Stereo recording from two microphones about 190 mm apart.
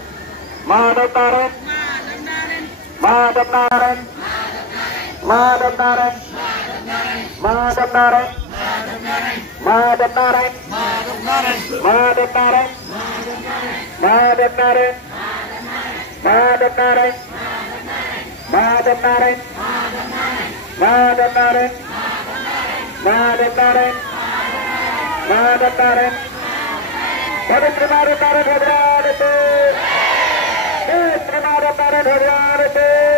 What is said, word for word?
Madamnaran, Madamnaran, Madamnaran, Madamnaran, Madamnaran, Madamnaran, Madamnaran, Madamnaran, Madamnaran, Madamnaran, Madamnaran, Madamnaran, Madamnaran, Madamnaran,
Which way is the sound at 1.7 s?
75° left (ahead or behind).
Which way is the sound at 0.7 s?
35° right (ahead or behind).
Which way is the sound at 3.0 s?
35° right (ahead or behind).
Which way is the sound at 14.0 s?
55° left (ahead or behind).